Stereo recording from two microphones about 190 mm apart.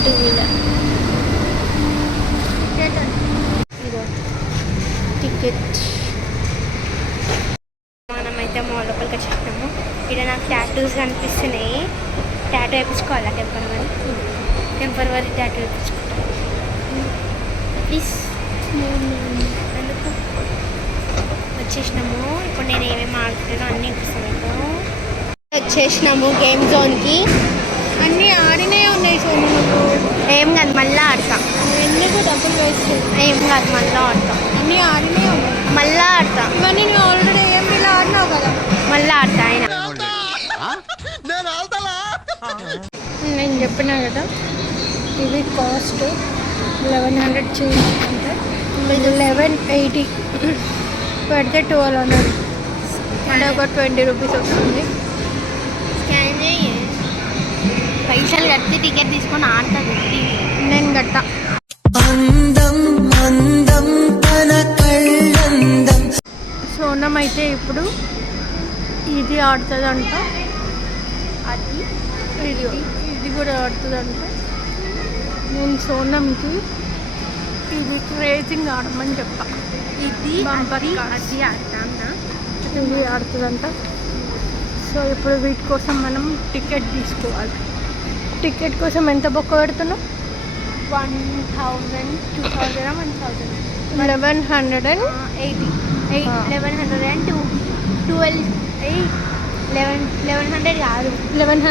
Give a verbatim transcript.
Two wheeler ticket మనమైతే mall లోపలికి వచ్చేసాము. ఇక్కడ నాకు టాటూస్ కనిపిస్తున్నాయి. Tattoo వేయించుకోవాలా? Temporary temporary tattoo వేయించుకుంటాను please. అందుకు వచ్చేసినాము. ఇప్పుడు నేను ఏమేమి ఆడుతున్నానో అన్నీ ఇస్తాను. వచ్చేసినాము గేమ్ జోన్కి. అన్నీ ఆడినే ఉన్నాయి. సో ఏం కాదు, మళ్ళీ ఆడతాం. ఎందుకు డబ్బులు వేస్ట్? ఏం కాదు, మళ్ళీ ఆడతాం. అన్నీ ఆడినే ఉన్నాయి, మళ్ళీ ఆడతాం. కానీ నేను ఆల్రెడీ ఏం ఇలా ఆడినావు కదా, మళ్ళీ ఆడతా. ఆయన నేను చెప్పినా కదా, ఇది కాస్ట్ లెవెన్ హండ్రెడ్ చేయించుకుంటే ఇది లెవెన్ ఎయిటీ పెడితే ట్వెల్వ్ హండ్రెడ్ అంటే ఒక ట్వంటీ రూపీస్ వస్తుంది. స్కాన్ చేయి, పైసలు కట్టి టికెట్ తీసుకొని ఆడుతుంది. నేను కట్టా. సోనం అయితే ఇప్పుడు ఇది ఆడుతుందంట, అది ఇది ఇది కూడా ఆడుతుందంట. నేను సోనంకి ఇది రేసింగ్ ఆడమని చెప్పా. ఇది అది ఆడతాను, ఇది ఆడుతుందంట. సో ఇప్పుడు వీటి కోసం మనం టికెట్ తీసుకోవాలి. టికెట్ కోసం ఎంత బొక్క పెడుతున్నావు? One thousand two thousand one thousand eleven hundred and eighty eight eleven hundred and two twelve eight eleven eleven hundred కాదు లెవెన్ హండ్రెడ్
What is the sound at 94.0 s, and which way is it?
Speech, 5° left (ahead or behind).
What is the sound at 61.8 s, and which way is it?
Music, centre (ahead or behind).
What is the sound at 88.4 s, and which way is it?
Speech, 10° left (ahead or behind).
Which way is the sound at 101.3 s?
25° left (ahead or behind).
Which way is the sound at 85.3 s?
15° left (ahead or behind).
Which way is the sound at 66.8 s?
5° left (ahead or behind).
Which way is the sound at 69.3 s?
5° left (ahead or behind).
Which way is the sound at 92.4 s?
Centre (ahead or behind).